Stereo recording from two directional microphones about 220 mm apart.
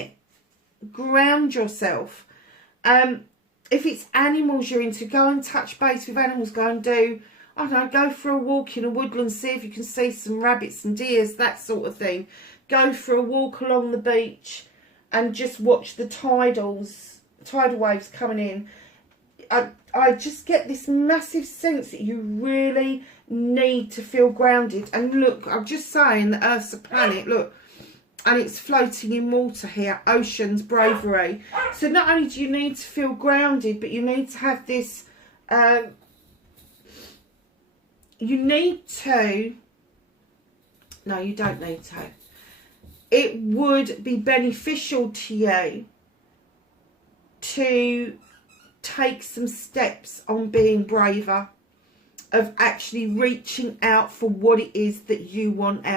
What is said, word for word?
ground yourself. Um, if it's animals you're into, go and touch base with animals. Go and do, I don't know, go for a walk in a woodland, see if you can see some rabbits and deers, that sort of thing. Go for a walk along the beach and just watch the tidals, tidal waves coming in. I, I just get this massive sense that you really need to feel grounded. And look, I'm just saying that Earth's a planet, look, and it's floating in water here, oceans, bravery. So not only do you need to feel grounded, but you need to have this, um, you need to, no, you don't need to. It would be beneficial to you to take some steps on being braver, of actually reaching out for what it is that you want out.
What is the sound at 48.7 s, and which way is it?
Speech, 45° left (ahead or behind).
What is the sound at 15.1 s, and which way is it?
Speech, 35° left (ahead or behind).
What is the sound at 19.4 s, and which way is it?
Speech, 30° left (ahead or behind).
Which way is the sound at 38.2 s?
40° left (ahead or behind).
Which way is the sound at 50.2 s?
40° left (ahead or behind).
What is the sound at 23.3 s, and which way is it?
Speech, 35° left (ahead or behind).